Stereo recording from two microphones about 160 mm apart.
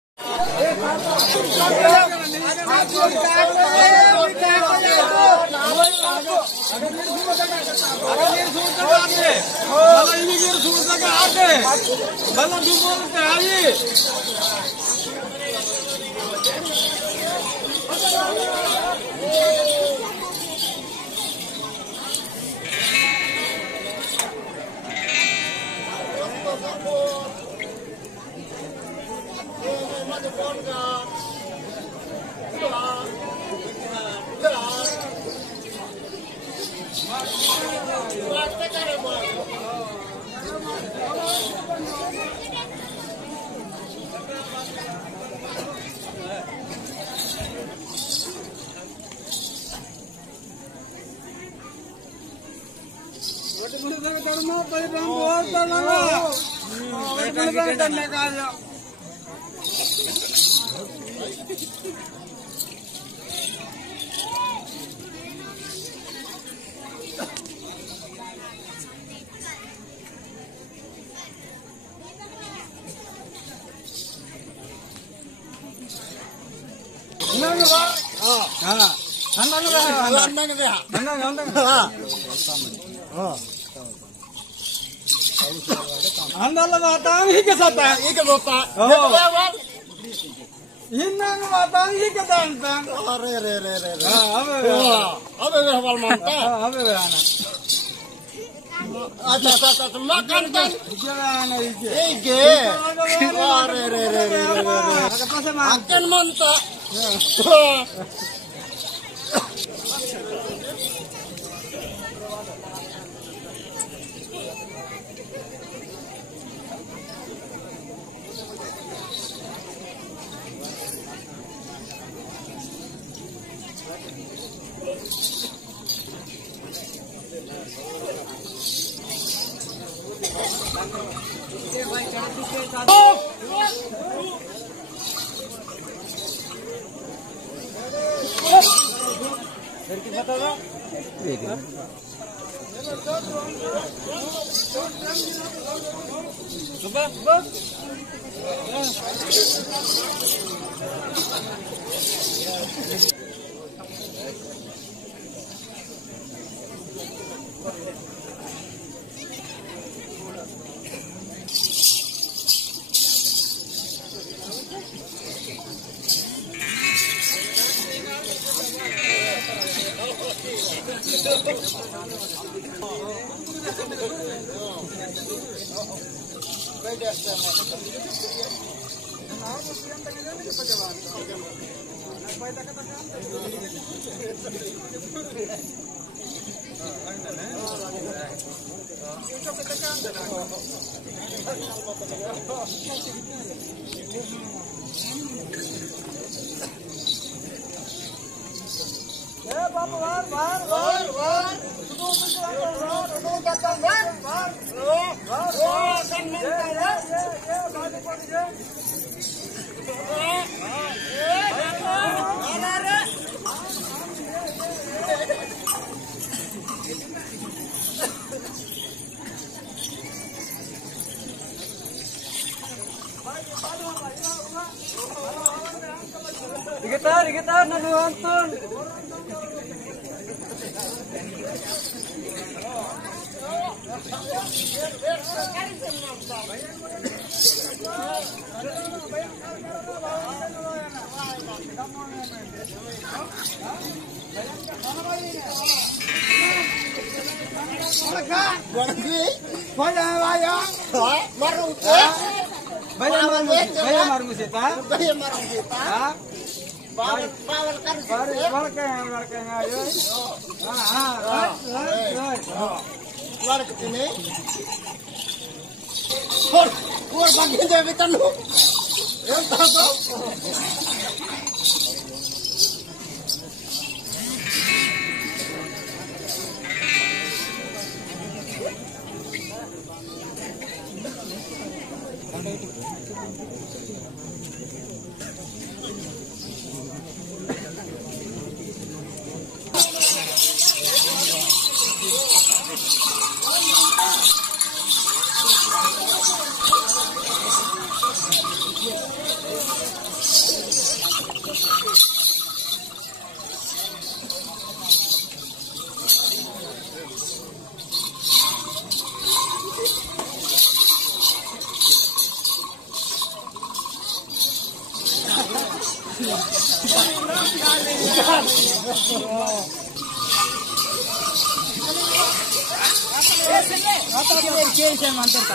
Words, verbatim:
makan kan? Ige, are re re re re. Makan mantap. बाबू वार वार वार वार सुनो सुनो सुनो करता वार वार वार वार ये ये ये बाजू पड़ गया हां ये देखो अरे Gitar, gitar, nanu hantun. Bayar marung bayar marung kita. Bayar marung kita. Bawal bawal kan. Bawal kan, bawal kan ayo. Ah ah. Keluar ke sini. Keluar, keluar bagian jahitan lu. Ya tahu tahu. Apa dia kirim mantan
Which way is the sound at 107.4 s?
10° right (ahead or behind).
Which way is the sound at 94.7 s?
10° right (ahead or behind).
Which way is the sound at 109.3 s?
5° right (ahead or behind).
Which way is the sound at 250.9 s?
20° right (ahead or behind).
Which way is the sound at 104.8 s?
35° left (ahead or behind).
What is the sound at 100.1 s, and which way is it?
Speech, centre (ahead or behind).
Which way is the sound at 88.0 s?
15° right (ahead or behind).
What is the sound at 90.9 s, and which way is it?
A woman's voice, 5° left (ahead or behind).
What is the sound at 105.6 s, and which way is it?
Speech, 25° right (ahead or behind).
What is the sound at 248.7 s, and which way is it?
Speech, 30° right (ahead or behind).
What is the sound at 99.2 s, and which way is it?
Speech, 30° right (ahead or behind).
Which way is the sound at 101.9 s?
5° right (ahead or behind).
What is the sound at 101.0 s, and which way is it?
Speech, 20° left (ahead or behind).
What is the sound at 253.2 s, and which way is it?
Speech, 25° right (ahead or behind).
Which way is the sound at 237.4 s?
40° right (ahead or behind).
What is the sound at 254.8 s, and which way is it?
Speech, 20° right (ahead or behind).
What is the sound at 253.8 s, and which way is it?
A man's voice, centre (ahead or behind).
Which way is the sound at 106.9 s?
Centre (ahead or behind).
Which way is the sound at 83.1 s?
15° right (ahead or behind).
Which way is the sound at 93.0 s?
20° right (ahead or behind).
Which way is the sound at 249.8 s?
Centre (ahead or behind).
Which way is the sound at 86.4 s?
30° left (ahead or behind).